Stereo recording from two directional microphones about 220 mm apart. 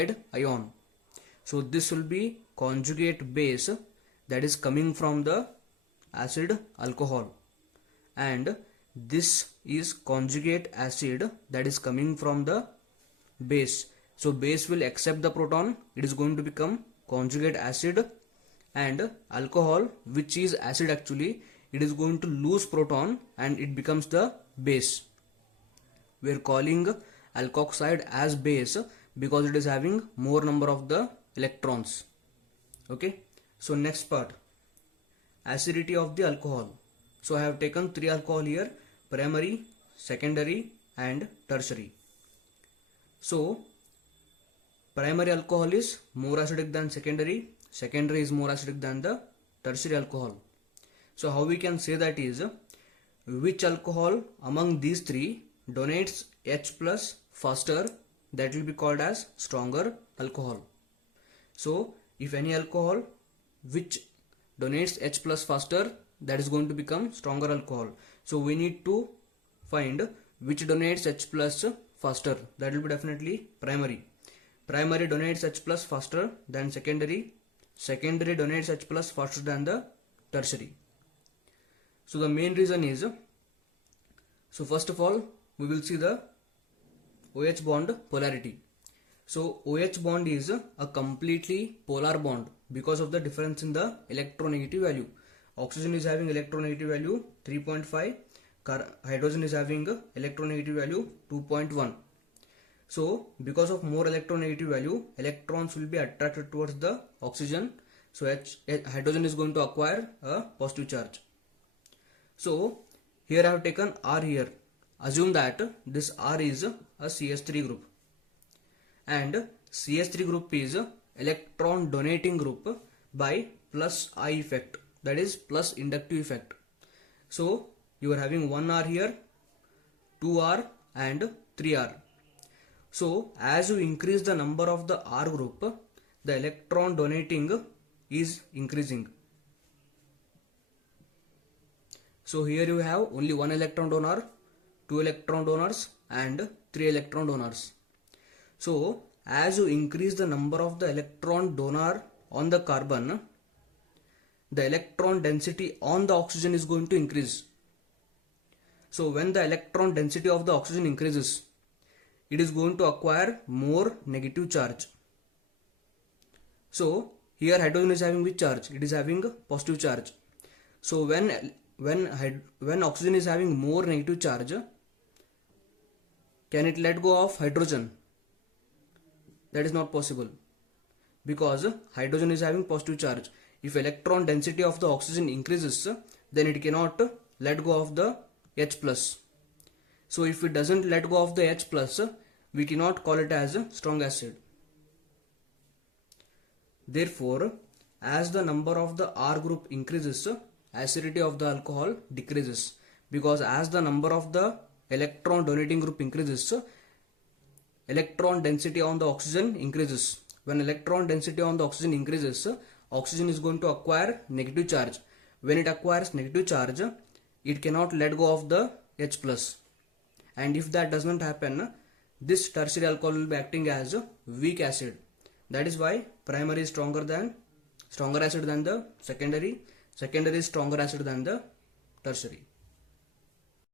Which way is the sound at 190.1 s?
45° left (ahead or behind).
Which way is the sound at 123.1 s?
60° left (ahead or behind).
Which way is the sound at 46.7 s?
50° left (ahead or behind).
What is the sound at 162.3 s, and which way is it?
Speech, 50° left (ahead or behind).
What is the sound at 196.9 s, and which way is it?
Speech, 50° left (ahead or behind).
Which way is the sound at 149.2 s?
50° left (ahead or behind).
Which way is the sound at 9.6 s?
50° left (ahead or behind).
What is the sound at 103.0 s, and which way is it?
Speech, 50° left (ahead or behind).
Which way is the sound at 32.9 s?
50° left (ahead or behind).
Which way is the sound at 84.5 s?
50° left (ahead or behind).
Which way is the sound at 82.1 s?
50° left (ahead or behind).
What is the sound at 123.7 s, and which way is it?
Speech, 45° left (ahead or behind).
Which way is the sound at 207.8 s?
50° left (ahead or behind).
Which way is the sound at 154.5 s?
50° left (ahead or behind).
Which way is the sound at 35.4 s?
50° left (ahead or behind).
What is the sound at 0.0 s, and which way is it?
Speech, 50° left (ahead or behind).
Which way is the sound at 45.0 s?
50° left (ahead or behind).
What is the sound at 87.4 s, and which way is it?
Speech, 50° left (ahead or behind).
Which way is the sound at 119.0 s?
50° left (ahead or behind).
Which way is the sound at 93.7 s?
50° left (ahead or behind).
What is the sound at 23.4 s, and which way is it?
Speech, 50° left (ahead or behind).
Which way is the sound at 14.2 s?
50° left (ahead or behind).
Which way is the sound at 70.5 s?
45° left (ahead or behind).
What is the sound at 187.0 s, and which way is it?
Speech, 50° left (ahead or behind).